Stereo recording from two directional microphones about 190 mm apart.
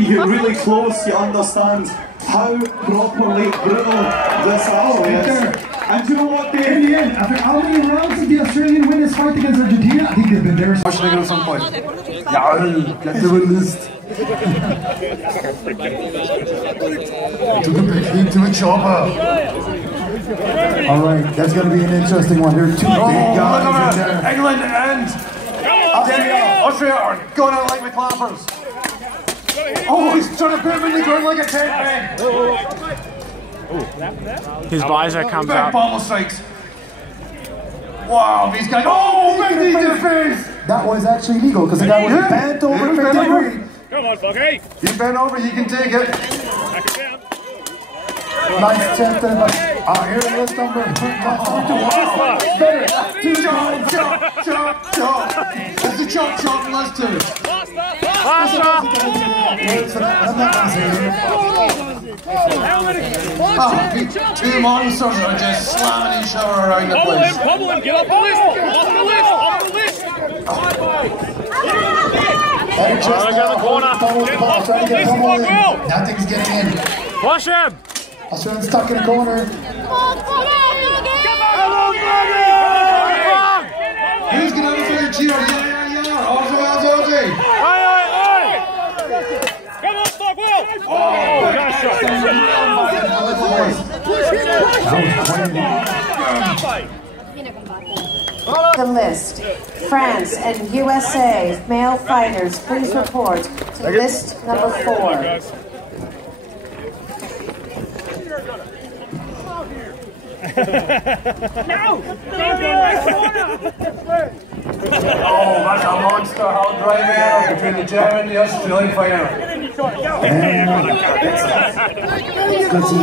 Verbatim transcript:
You're really close, you understand how properly brutal this alley is. And do you know what, Dave? In the end, after how many rounds did the Australian win his fight against Argentina? I think they've been there. Watch it at some point. Yeah, get the list. Took a big heat to a chopper. Alright, that's going to be an interesting one. There are two oh, big guys in there. England and Austria. Austria are going out like McClappers. Oh, he's trying to put him in the ground like a tent man. His visor comes out. Bottle strikes. Wow, these guys. Oh, big knee to the face. That was actually legal because the guy was bent over fifty degrees. Come on, Bucky. You bent over, you can take it. Nice check there, but our aerialist number. Wow. Better. Two chop, chop, chop, chop. That's the chop, chop, and let's do it. Oh, two monsters are just slamming each other around the place. Pummel him, get off the list, off the list, off the list. Right down the corner. Nothing's getting in. Push him. Australian stuck in a corner. Who's going to have a cheer? Yeah, yeah, yeah. Ozzy, Ozzy, Ozzy. Oi, oi, oi. Come on, Stockwell. Oh, gosh. The list. France and U S A male fighters, please report to list number four. No! Oh, that's a monster hard driving error between the German and the Australian fighter.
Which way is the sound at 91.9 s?
55° left (ahead or behind).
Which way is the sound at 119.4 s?
10° left (ahead or behind).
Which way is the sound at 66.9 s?
50° left (ahead or behind).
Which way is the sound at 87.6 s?
25° left (ahead or behind).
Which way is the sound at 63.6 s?
15° right (ahead or behind).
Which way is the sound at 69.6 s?
50° left (ahead or behind).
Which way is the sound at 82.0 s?
10° left (ahead or behind).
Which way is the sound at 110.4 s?
45° left (ahead or behind).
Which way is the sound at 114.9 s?
35° left (ahead or behind).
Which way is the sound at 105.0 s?
55° left (ahead or behind).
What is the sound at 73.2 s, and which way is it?
Speech, 25° left (ahead or behind).